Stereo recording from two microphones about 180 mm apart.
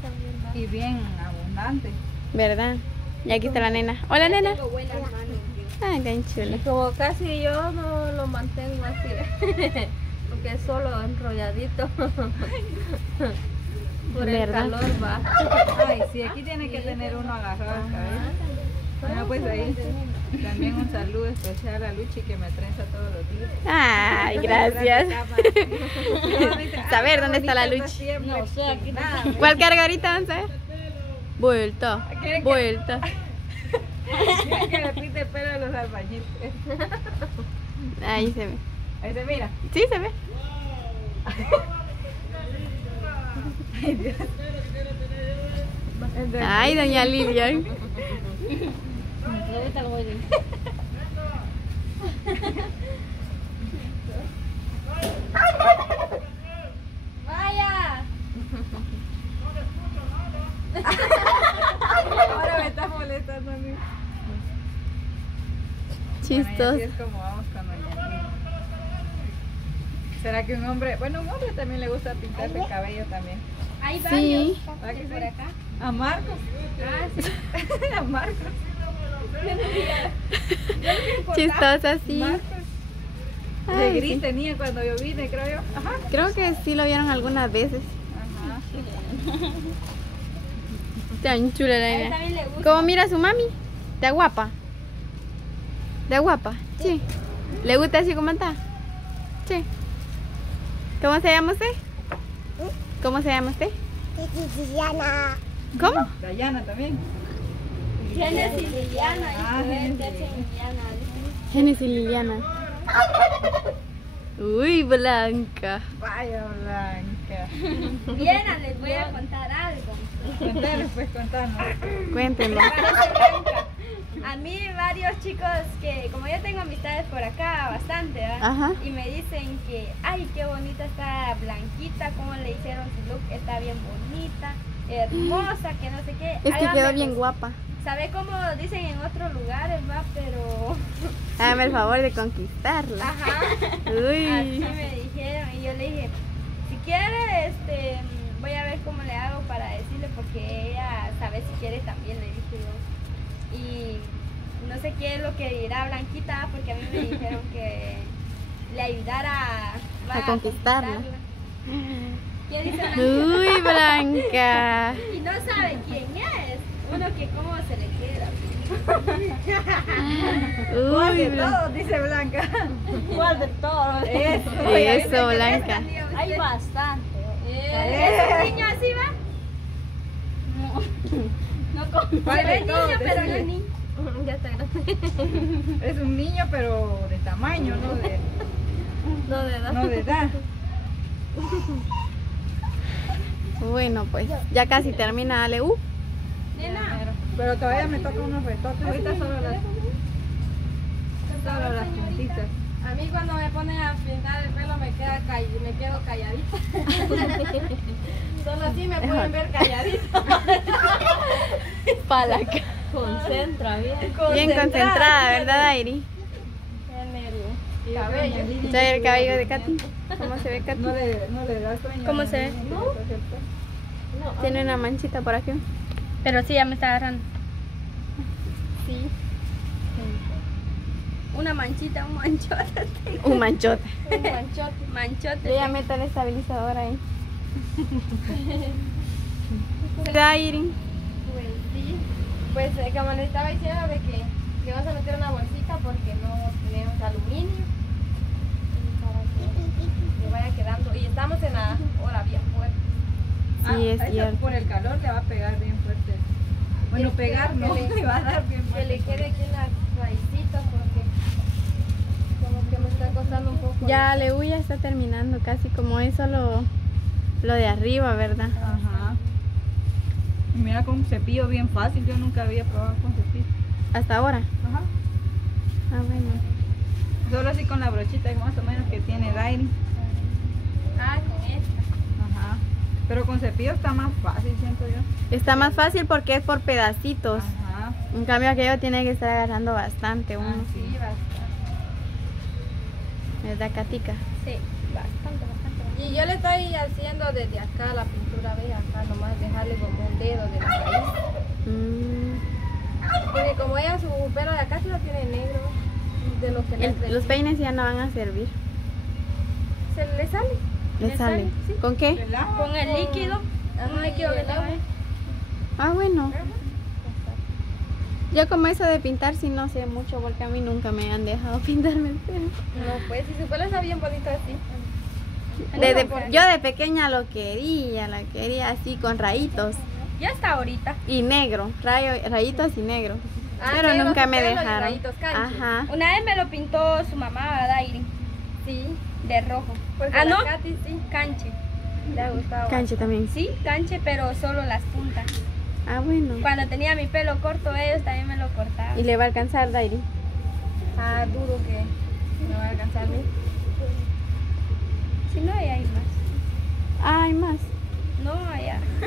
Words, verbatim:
Y bien abundante. ¿Verdad? Y aquí está la nena. Hola, nena. Tengo buenas manos. Ay, tan chulo. Como casi yo no lo mantengo así, porque es solo enrolladito. Por el ¿verdad? Calor va. Ay, sí, aquí tiene que tener uno agarrado al cabello. Bueno, pues ahí también un saludo especial a Luchi que me trenza todos los días. Ay, gracias. Saber dónde está la Luchi. No sé, aquí nada. ¿Cuál carga ahorita, vamos a ver? Vuelta, vuelta. Quieren que le pinte pelo a los albañiles. Ahí se ve. Ahí se mira. Sí, se ve. Ay, Dios. Ay, doña Lilian. Vaya. Ahora me está molestando a mí. Chistos. Bueno, así es como vamos con doña Lilian. ¿Será que un hombre, bueno, un hombre también le gusta pintarse el cabello también? Hay varios. Sí. ¿Va que por acá? A Marcos. Ah, sí. A Marcos. Chistosa, sí. Marcos. De gris sí. Tenía cuando yo vine, creo yo. Ajá. Creo que sí lo vieron algunas veces. Ajá. Tan chula la niña. ¿Cómo mira a su mami? ¿Está guapa? ¿Está guapa? Sí. ¿Le gusta así como está? Sí. ¿Cómo se llama usted? ¿Cómo se llama usted? Liliana. ¿Cómo? Dayana también. Génesis Liliana. Ah, Génesis Liliana. Uy, Blanca. Vaya Blanca. Bien, les voy a contar algo. Cuéntanos, pues, contanos. Cuéntenos. A mí varios chicos que, como yo tengo amistades por acá, bastante, ¿verdad? Ajá. Y me dicen que, ay, qué bonita está Blanquita, cómo le hicieron su look, está bien bonita, hermosa, que no sé qué. Es que quedó bien guapa. ¿Sabe cómo dicen en otros lugares, va? Pero... hágame el favor de conquistarla. Ajá. Uy. Así me dijeron y yo le dije, si quiere, este, voy a ver cómo le hago para decirle, porque ella sabe si quiere también, le dije yo. Y no sé qué es lo que dirá Blanquita, porque a mí me dijeron que le ayudara a, a conquistarla. ¿Qué dice Blanca? Uy, Blanca. Y no sabe quién es. Uno que cómo se le queda. ¿Cuál de todos? Dice Blanca. ¿Cuál de todos? Eso, Eso Blanca. Hay bastante. ¿Esos niños así van? No, no como parece niño, pero no es niño. Ya está grande. Es un niño, pero de tamaño, no de, no de edad. No de edad. Bueno, pues ya casi termina Ale U. Nena. Pero todavía me toca unos retoques. Ahorita solo las, solo las puntitas. A mí cuando me ponen a pintar el pelo me queda call me quedo calladita. Solo así me pueden ver calladita. Para acá. Concentra bien. Bien concentrada, ¿verdad, Airi? El cabello. ¿Ya el cabello de Katy? ¿Cómo se ve, Katy? No le, no le da sueño. ¿Cómo se ve? ¿No? No. Tiene una manchita por aquí. Pero sí, ya me está agarrando. Sí. Sí. Una manchita, un manchote. Un manchote. Un manchote. Manchote. Ya meta el estabilizador ahí. ¿Verdad, Airi? Pues sí. Pues eh, como les estaba diciendo de que, que vamos a meter una bolsita porque no tenemos aluminio. Y para que se vaya quedando. Y estamos en la hora bien fuerte. Sí, ah, es cierto. Por el calor le va a pegar bien fuerte. Bueno, pegar no, le, le va a dar bien fuerte. Que le quede aquí en las raicitas porque como que me está costando un poco. Ya le ya está terminando casi, como es solo lo de arriba, ¿verdad? Ajá. Y mira, con un cepillo bien fácil, yo nunca había probado con cepillo. ¿Hasta ahora? Ajá. Ah, bueno. Solo así con la brochita más o menos que tiene Dairi. Ah, con esta. Ajá. Pero con cepillo está más fácil, siento yo. Está más fácil porque es por pedacitos. Ajá. En cambio aquello tiene que estar agarrando bastante uno. Ah, sí, bastante. ¿Verdad, Katica? Sí, bastante, bastante. Y yo le estoy haciendo desde acá la pintura, ve acá, nomás dejarle como un dedo de la raíz. Mm. Porque como ella su pelo de acá se lo tiene negro, de lo que El, los peines ya no van a servir. ¿Se le sale? ¿Le, ¿Le sale? sale? ¿Sí? ¿Con qué? Con el líquido. Ajá, un líquido que tengo. Ah, bueno. Yo como eso de pintar sí no sé mucho porque a mí nunca me han dejado pintarme el pelo. No, pues si su pelo está bien bonito así. Desde, yo de pequeña lo quería, la quería así con rayitos. Ya hasta ahorita. Y negro, rayo, rayitos y negro. Ah, pero nunca me dejaron. Rayitos, Ajá. Una vez me lo pintó su mamá, Dairi. Sí. De rojo. Porque ah, ¿no? Katy, sí, canche. Le ha gustado. Canche también. Sí, canche, pero solo las puntas. Ah, bueno. Cuando tenía mi pelo corto, ellos también me lo cortaban. ¿Y le va a alcanzar, Dairi? Ah, dudo que me va a alcanzar a mí. Si no, ahí hay más. Ah, hay más. No, allá.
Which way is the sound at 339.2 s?
5° right (ahead or behind).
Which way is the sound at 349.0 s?
15° left (ahead or behind).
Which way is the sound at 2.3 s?
25° left (ahead or behind).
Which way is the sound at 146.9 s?
5° right (ahead or behind).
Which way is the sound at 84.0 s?
5° left (ahead or behind).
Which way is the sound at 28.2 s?
35° left (ahead or behind).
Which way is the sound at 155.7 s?
Centre (ahead or behind).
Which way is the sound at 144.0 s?
10° right (ahead or behind).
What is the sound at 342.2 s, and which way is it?
A woman's voice, 10° left (ahead or behind).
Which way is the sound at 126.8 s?
Centre (ahead or behind).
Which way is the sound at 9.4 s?
5° left (ahead or behind).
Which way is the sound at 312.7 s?
5° right (ahead or behind).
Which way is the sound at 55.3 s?
15° right (ahead or behind).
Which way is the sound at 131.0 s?
Centre (ahead or behind).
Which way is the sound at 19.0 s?
5° left (ahead or behind).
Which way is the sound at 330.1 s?
5° right (ahead or behind).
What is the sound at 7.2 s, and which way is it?
A woman's voice, centre (ahead or behind).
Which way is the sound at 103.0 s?
5° right (ahead or behind).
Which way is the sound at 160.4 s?
20° right (ahead or behind).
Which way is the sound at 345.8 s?
5° left (ahead or behind).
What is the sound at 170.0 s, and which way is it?
A woman's voice, centre (ahead or behind).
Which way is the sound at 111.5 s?
25° right (ahead or behind).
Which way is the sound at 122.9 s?
35° right (ahead or behind).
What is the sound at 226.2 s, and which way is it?
A woman's voice, 10° left (ahead or behind).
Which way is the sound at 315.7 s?
20° left (ahead or behind).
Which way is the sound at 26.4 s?
Centre (ahead or behind).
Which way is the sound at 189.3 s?
Centre (ahead or behind).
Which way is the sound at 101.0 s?
10° right (ahead or behind).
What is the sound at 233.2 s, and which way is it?
Speech, 5° right (ahead or behind).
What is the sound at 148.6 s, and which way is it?
Vehicle, 5° right (ahead or behind).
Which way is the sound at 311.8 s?
20° left (ahead or behind).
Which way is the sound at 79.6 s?
Centre (ahead or behind).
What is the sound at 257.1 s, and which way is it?
A woman's voice, 65° left (ahead or behind).